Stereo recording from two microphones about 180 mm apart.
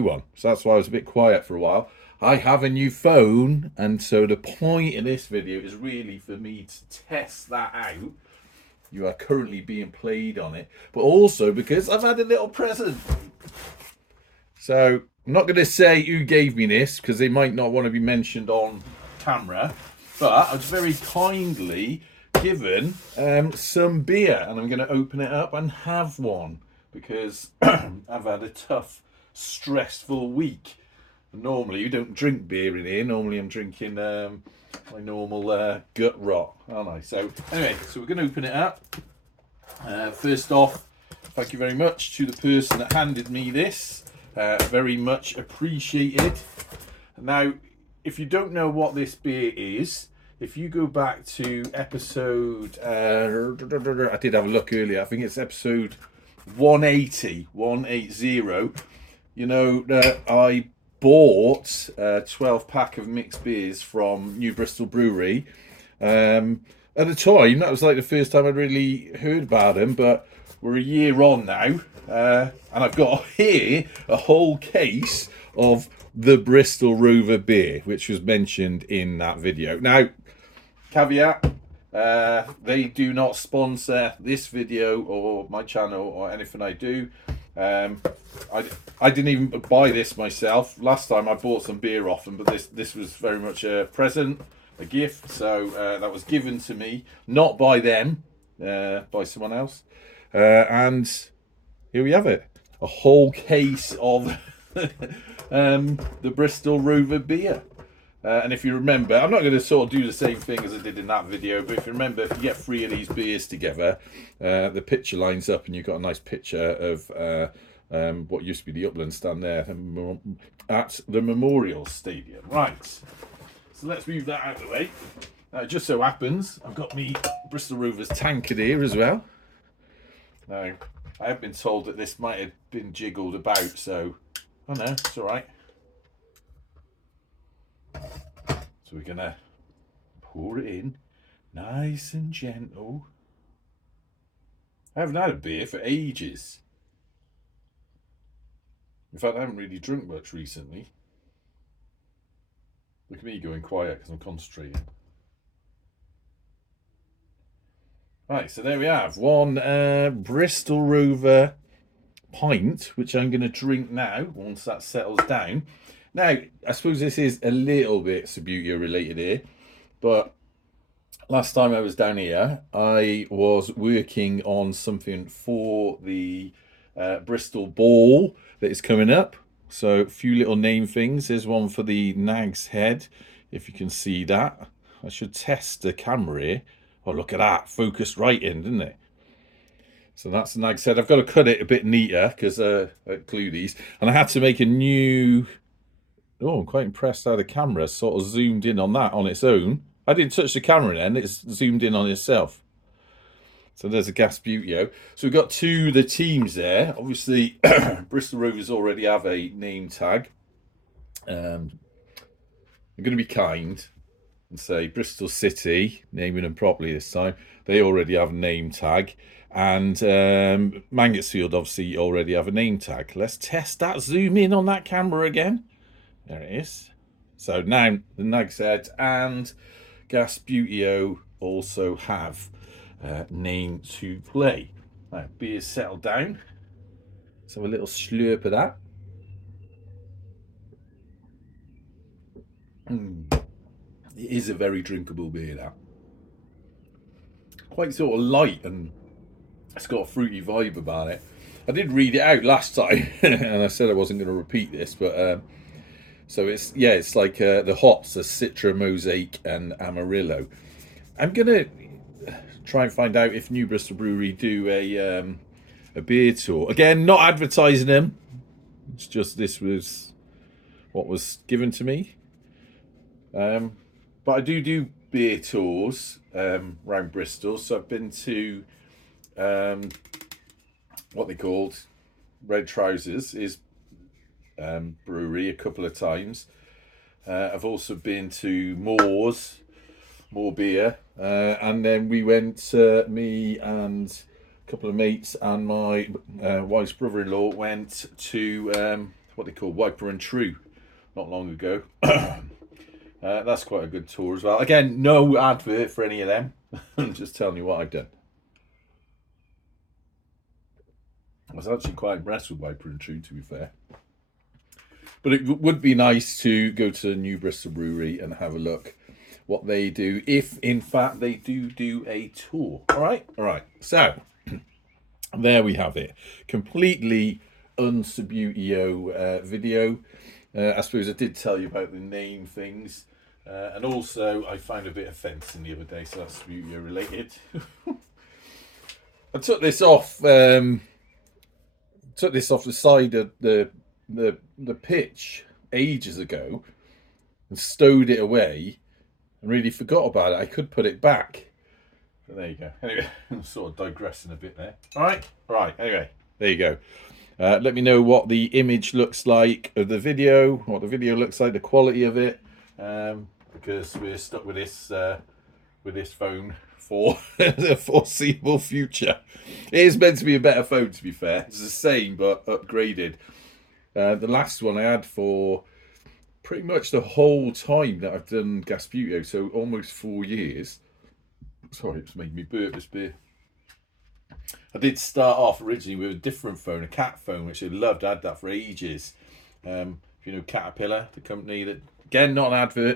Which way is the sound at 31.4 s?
45° right (ahead or behind).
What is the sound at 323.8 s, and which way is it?
Speech, 55° right (ahead or behind).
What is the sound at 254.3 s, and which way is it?
Speech, 55° right (ahead or behind).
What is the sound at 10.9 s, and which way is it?
Speech, 50° right (ahead or behind).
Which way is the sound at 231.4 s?
45° right (ahead or behind).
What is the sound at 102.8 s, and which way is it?
Speech, 60° right (ahead or behind).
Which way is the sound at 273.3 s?
50° right (ahead or behind).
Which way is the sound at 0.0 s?
50° right (ahead or behind).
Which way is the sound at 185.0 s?
35° right (ahead or behind).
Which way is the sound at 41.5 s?
45° right (ahead or behind).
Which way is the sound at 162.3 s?
50° right (ahead or behind).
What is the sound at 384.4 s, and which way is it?
Speech, 45° right (ahead or behind).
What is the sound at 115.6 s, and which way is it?
Speech, 60° right (ahead or behind).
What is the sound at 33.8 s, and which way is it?
Speech, 30° right (ahead or behind).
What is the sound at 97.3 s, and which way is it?
Speech, 45° right (ahead or behind).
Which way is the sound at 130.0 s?
50° right (ahead or behind).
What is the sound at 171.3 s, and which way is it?
Speech, 45° right (ahead or behind).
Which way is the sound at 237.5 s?
60° right (ahead or behind).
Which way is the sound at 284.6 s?
45° right (ahead or behind).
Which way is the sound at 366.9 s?
50° right (ahead or behind).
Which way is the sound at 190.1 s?
55° right (ahead or behind).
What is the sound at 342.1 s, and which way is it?
Speech, 60° right (ahead or behind).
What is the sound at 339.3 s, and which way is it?
Speech, 50° right (ahead or behind).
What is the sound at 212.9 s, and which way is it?
Speech, 55° right (ahead or behind).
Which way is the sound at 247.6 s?
45° right (ahead or behind).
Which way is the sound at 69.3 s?
65° right (ahead or behind).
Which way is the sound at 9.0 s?
65° right (ahead or behind).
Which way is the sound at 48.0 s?
35° right (ahead or behind).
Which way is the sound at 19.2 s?
35° right (ahead or behind).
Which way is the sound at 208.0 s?
45° right (ahead or behind).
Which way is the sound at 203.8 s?
40° right (ahead or behind).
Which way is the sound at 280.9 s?
50° right (ahead or behind).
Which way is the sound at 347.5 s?
60° right (ahead or behind).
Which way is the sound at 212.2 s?
55° right (ahead or behind).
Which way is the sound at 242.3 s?
75° right (ahead or behind).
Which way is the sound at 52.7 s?
45° right (ahead or behind).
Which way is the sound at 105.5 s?
45° right (ahead or behind).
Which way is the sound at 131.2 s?
40° right (ahead or behind).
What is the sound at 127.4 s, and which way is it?
Speech, 35° right (ahead or behind).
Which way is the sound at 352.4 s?
40° right (ahead or behind).